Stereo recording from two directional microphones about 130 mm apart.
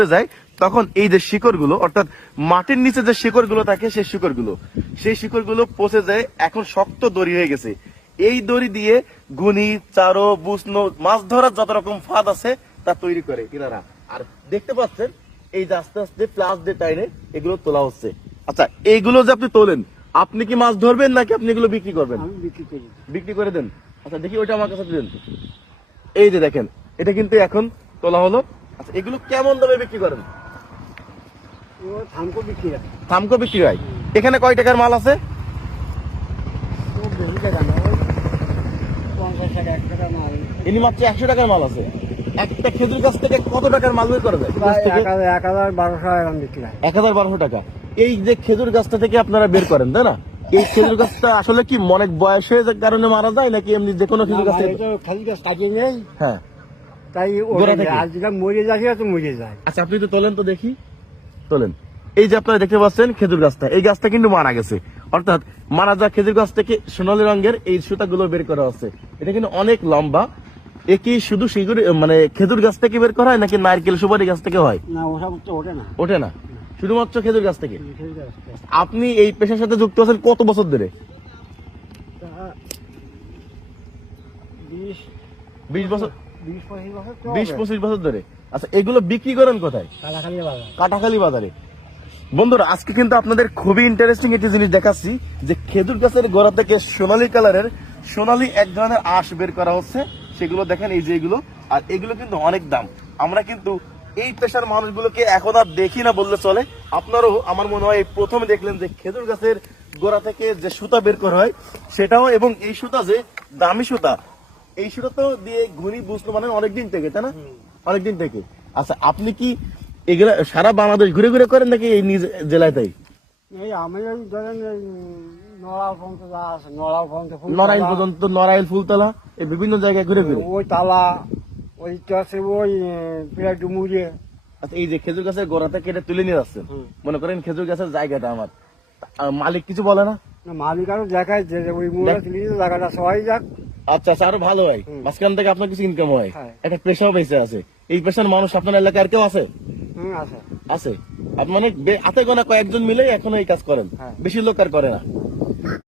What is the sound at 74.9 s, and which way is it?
Speech, 40° left (ahead or behind).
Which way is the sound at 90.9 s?
45° left (ahead or behind).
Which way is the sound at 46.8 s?
50° right (ahead or behind).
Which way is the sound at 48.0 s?
65° right (ahead or behind).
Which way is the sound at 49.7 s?
35° left (ahead or behind).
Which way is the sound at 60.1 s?
90° right.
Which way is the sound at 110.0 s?
30° left (ahead or behind).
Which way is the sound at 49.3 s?
20° left (ahead or behind).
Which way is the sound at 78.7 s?
5° left (ahead or behind).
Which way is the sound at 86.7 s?
20° left (ahead or behind).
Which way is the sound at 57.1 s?
20° left (ahead or behind).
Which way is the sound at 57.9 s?
20° left (ahead or behind).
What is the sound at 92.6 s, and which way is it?
Speech, 30° left (ahead or behind).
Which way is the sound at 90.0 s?
25° left (ahead or behind).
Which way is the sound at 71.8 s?
20° left (ahead or behind).